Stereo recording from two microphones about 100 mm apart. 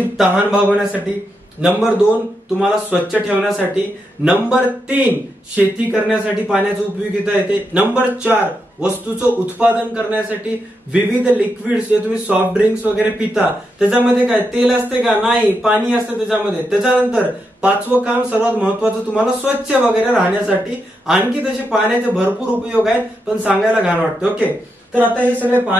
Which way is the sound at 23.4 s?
10° right (ahead or behind).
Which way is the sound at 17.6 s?
10° right (ahead or behind).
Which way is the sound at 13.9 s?
15° right (ahead or behind).